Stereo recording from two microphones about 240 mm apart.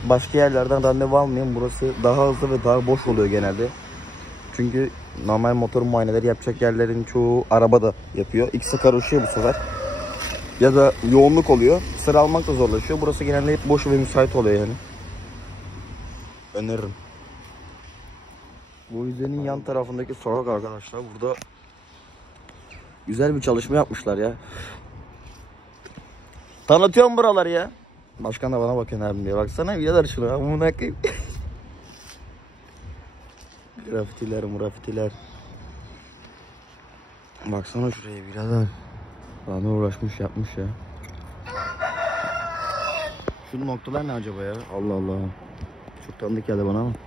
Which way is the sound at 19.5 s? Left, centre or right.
Centre.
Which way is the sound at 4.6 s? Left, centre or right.
Centre.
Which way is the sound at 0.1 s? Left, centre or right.
Centre.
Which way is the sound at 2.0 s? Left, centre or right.
Centre.